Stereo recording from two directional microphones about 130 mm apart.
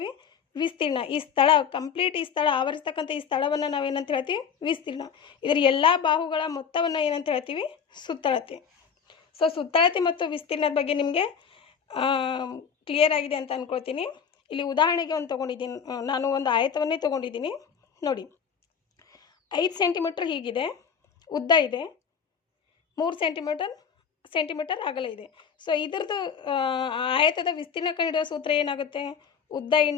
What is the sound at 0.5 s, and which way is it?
A woman's voice, 40° left (ahead or behind).